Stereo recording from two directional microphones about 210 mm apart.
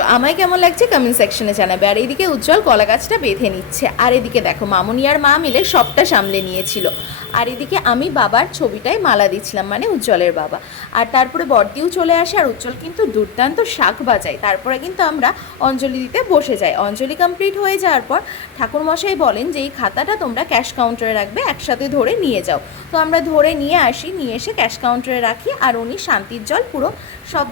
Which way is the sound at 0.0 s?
35° left (ahead or behind).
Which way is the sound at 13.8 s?
30° left (ahead or behind).